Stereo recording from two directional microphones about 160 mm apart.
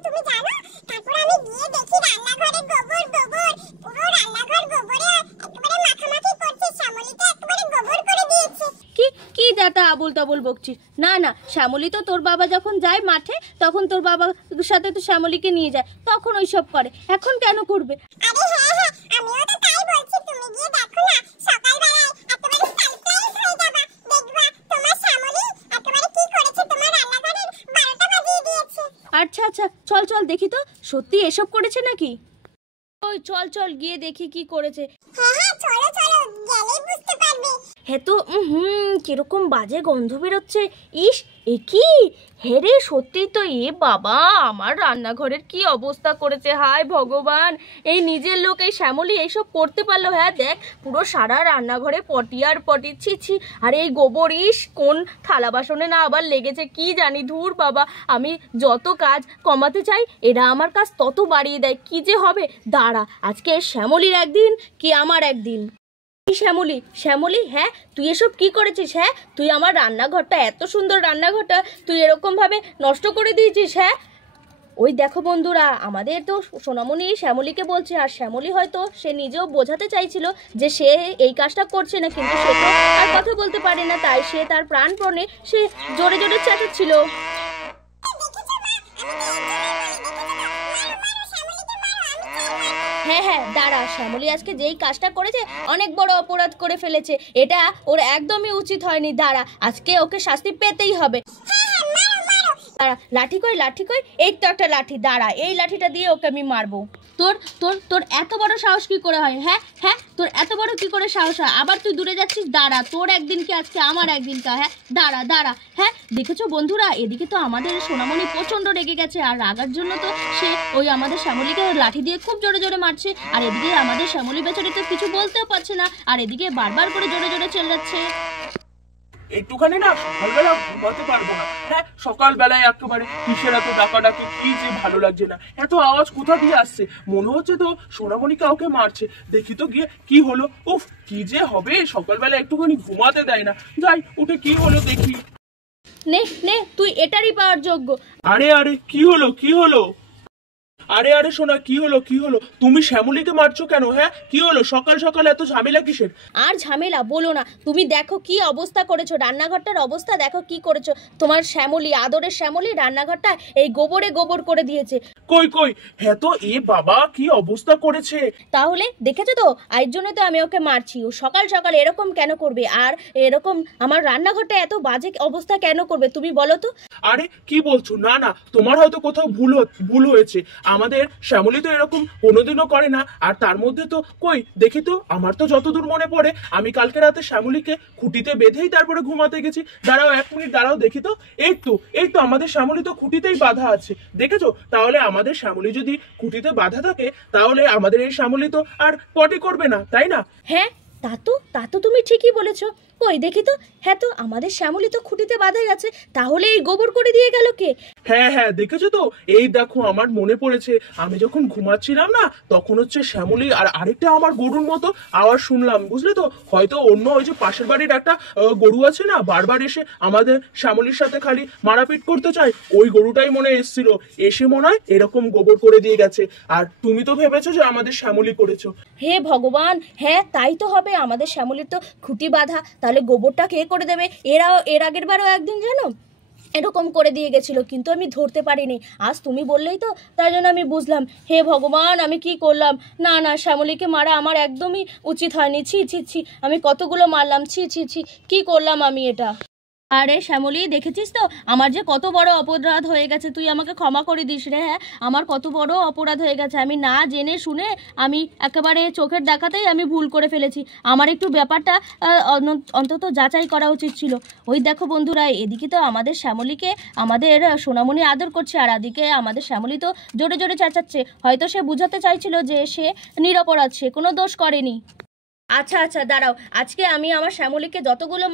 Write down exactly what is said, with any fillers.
তুমি জানো তারপর আমি গিয়ে দেখি রান্নাঘরে গোবর গোবর পুরো রান্নাঘর গোবরে একেবারে মাখামাখি করছে শ্যামলীকে একেবারে গোবর করে দিয়েছে কি কি দাদা আবুল তাবুল বকছিস না না শ্যামলী তো তোর বাবা যখন যায় মাঠে তখন তোর বাবার সাথে তো শ্যামলীকে নিয়ে যায় তখন ওই সব করে এখন কেন করবে আরে হ্যাঁ হ্যাঁ আমিও তো তাই বলছি তুমি গিয়ে দেখো না সকালবেলায় একেবারে সারপ্রাইজ হয়ে যাবে দেখবা তোমার শ্যামলী একেবারে কি করেছে তোমার রান্নাঘরের বারোটা বাজিয়ে দিয়েছে আচ্ছা আচ্ছা চল চল দেখি তো সত্যি এসব করেছে নাকি ওই চল চল গিয়ে দেখি কি করেছে হ্যাঁ হ্যাঁ চলো চলো গেলেই বুঝতে পারবে হে তো হুম কিরকম বাজে গন্ধ বেরোচ্ছে ইস এ কি হে রে সত্যি তো এ বাবা আমার রান্নাঘরের কি অবস্থা করেছে হায় ভগবান এই নিজের লোক এই শ্যামলী এইসব করতে পারলো হ্যাঁ দেখ পুরো সারা রান্নাঘরে পটি আর পটি ছি ছি আর এই গোবর ইস কোন থালা বাসনে না আবার লেগেছে কি জানি ধুর বাবা আমি যত কাজ কমাতে চাই এরা আমার কাজ তত বাড়িয়ে দেয় কি যে হবে দাঁড়া আজকে শ্যামলীর একদিন কি আমার একদিন শ্যামলী শ্যামলী হ্যাঁ তুই এসব কি করেছিস হ্যাঁ তুই আমার রান্নাঘরটা এত সুন্দর রান্নাঘরটা তুই এরকম ভাবে নষ্ট করে দিয়েছিস হ্যাঁ ওই দেখো বন্ধুরা আমাদের তো সোনামণি শ্যামলীকে বলছে আর শ্যামলী হয়তো সে নিজেও বোঝাতে চাইছিল যে সে এই কাজটা করছে না কিন্তু সে তো আর কথা বলতে পারে না তাই সে তার প্রাণপণে সে জোরে জোরে চেঁচাচ্ছিল হ্যাঁ হ্যাঁ দাঁড়া শ্যামলী আজকে যেই কাজটা করেছে অনেক বড় অপরাধ করে ফেলেছে এটা ওর একদমই উচিত হয়নি দাঁড়া আজকে ওকে শাস্তি পেতেই হবে দাঁড়া লাঠি কই লাঠি কই এই তো একটা লাঠি দাঁড়া এই লাঠিটা দিয়ে ওকে আমি মারবো তোর তোর তোর এত বড় সাহস কি করে হয় হ্যাঁ হ্যাঁ তোর এত বড় কি করে সাহস হয় আবার তুই দূরে যাচ্ছিস দাঁড়া তোর একদিন কি আজকে আমার একদিন কা হ্যাঁ দাঁড়া দাঁড়া হ্যাঁ দেখেছো বন্ধুরা এদিকে তো আমাদের সোনামণি প্রচন্ড রেগে গেছে আর রাগার জন্য তো সে ওই আমাদের শ্যামলীকে লাঠি দিয়ে খুব জোরে জোরে মারছে আর এদিকে আমাদের শ্যামলী বেচারি তো কিছু বলতেও পারছে না আর এদিকে বারবার করে জোরে জোরে চেল্লাচ্ছে একটুখানি না ভালোবেলা ঘুমাতে পারবো না হ্যাঁ সকালবেলায় একেবারে কিসের এত ডাকাডাকি কি যে ভালো লাগছে না এত আওয়াজ কোথা দিয়ে আসছে মনে হচ্ছে তো সোনামণি কাউকে মারছে দেখি তো গিয়ে কি হলো উফ কি যে হবে সকালবেলা একটুখানি ঘুমাতে দেয় না যাই উঠে কি হলো দেখি নে নে তুই এটারই পাওয়ার যোগ্য আরে আরে কি হলো কি হলো আরে আরে সোনা কি হলো কি হলো তুমি শ্যামলীকে মারছো কেন হ্যাঁ কি হলো সকাল সকাল এত ঝামেলা কিসের আর ঝামেলা বলো না তুমি দেখো কি অবস্থা করেছো রান্নাঘরটার অবস্থা দেখো কি করেছো তোমার শ্যামলী আদরের শ্যামলী রান্নাঘরটা এই গোবরে গোবর করে দিয়েছে কই কই হ্যাঁ তো এ বাবা কি অবস্থা করেছে তাহলে দেখেছো তো এর জন্য তো আমি ওকে মারছি ও সকাল সকাল এরকম কেন করবে আর এরকম আমার রান্নাঘরটা এত বাজে অবস্থা কেন করবে তুমি বলো তো আরে কি বলছো না না তোমার হয়তো কোথাও ভুল ভুল হয়েছে আমাদের শ্যামলী তো এরকম কোনোদিনও করে না আর তার মধ্যে তো কই দেখি তো আমার তো যতদূর মনে পড়ে আমি কালকে রাতে শ্যামলীকে খুঁটিতে বেঁধেই তারপরে ঘুমাতে গেছি দাঁড়াও এক মিনিট দাঁড়াও দেখি তো এই তো এই তো আমাদের শ্যামলী তো খুঁটিতেই বাঁধা আছে দেখেছো তাহলে আমাদের শ্যামলী যদি খুঁটিতে বাঁধা থাকে তাহলে আমাদের এই শ্যামলী তো আর পটি করবে না তাই না হ্যাঁ তা তো তা তো তুমি ঠিকই বলেছো ওই দেখি তো হ্যাঁ তো আমাদের শ্যামলী তো খুঁটিতে বাঁধা গেছে তাহলে এই গোবর করে দিয়ে গেল কে হ্যাঁ হ্যাঁ দেখেছো তো এই দেখো আমার মনে পড়েছে আমি যখন ঘুমাচ্ছিলাম না তখন হচ্ছে শ্যামলী আর আরেকটা আমার গরুর মতো আওয়াজ শুনলাম বুঝলে তো হয়তো অন্য ওই যে পাশের বাড়ির একটা গরু আছে না বারবার এসে আমাদের শ্যামলীর সাথে খালি মারাপিট করতে চায় ওই গরুটাই মনে এসেছিল এসে মনে হয় এরকম গোবর করে দিয়ে গেছে আর তুমি তো ভেবেছো যে আমাদের শ্যামলী করেছো হে ভগবান হ্যাঁ তাই তো হবে আমাদের শ্যামলীর তো খুঁটি বাঁধা তাহলে গোবরটা কে করে দেবে এরাও এর আগের বারও একদিন জানো এরকম করে দিয়ে গেছিল কিন্তু আমি ধরতে পারিনি আজ তুমি বললেই তো তাই জন্য আমি বুঝলাম হে ভগবান আমি কি করলাম না না শ্যামলীকে মারা আমার একদমই উচিত হয়নি ছি ছি ছি আমি কতগুলো মারলাম ছি ছি ছি কি করলাম আমি এটা আরে শ্যামলী দেখেছিস তো আমার যে কত বড় অপরাধ হয়ে গেছে তুই আমাকে ক্ষমা করে দিস রে হ্যাঁ আমার কত বড় অপরাধ হয়ে গেছে আমি না জেনে শুনে আমি একেবারে চোখের দেখাতেই আমি ভুল করে ফেলেছি আমার একটু ব্যাপারটা অন্তত যাচাই করা উচিত ছিল ওই দেখো বন্ধুরা এদিকে তো আমাদের শ্যামলীকে আমাদের সোনামণি আদর করছে আর এদিকে আমাদের শ্যামলী তো জোরে জোরে চেঁচাচ্ছে হয়তো সে বুঝাতে চাইছিল যে সে নিরপরাধ সে কোনো দোষ করেনি আচ্ছা আচ্ছা দাঁড়াও আজকে আমি আমার শ্যামলীকে যতগুলো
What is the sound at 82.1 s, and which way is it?
Speech, centre (ahead or behind).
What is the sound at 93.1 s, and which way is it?
A woman's voice, 35° right (ahead or behind).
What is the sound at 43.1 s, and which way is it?
Speech, 5° right (ahead or behind).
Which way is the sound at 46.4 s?
15° right (ahead or behind).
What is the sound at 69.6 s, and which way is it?
Speech, 40° right (ahead or behind).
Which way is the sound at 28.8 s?
50° right (ahead or behind).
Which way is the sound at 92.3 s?
Centre (ahead or behind).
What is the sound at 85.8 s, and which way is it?
Speech, centre (ahead or behind).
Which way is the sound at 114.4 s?
30° right (ahead or behind).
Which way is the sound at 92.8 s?
Centre (ahead or behind).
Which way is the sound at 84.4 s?
40° right (ahead or behind).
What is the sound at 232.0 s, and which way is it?
A woman's voice, 50° right (ahead or behind).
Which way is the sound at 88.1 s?
40° right (ahead or behind).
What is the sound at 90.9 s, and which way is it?
Music, 30° right (ahead or behind).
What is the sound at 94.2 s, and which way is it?
A woman's voice, 30° right (ahead or behind).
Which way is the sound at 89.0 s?
Centre (ahead or behind).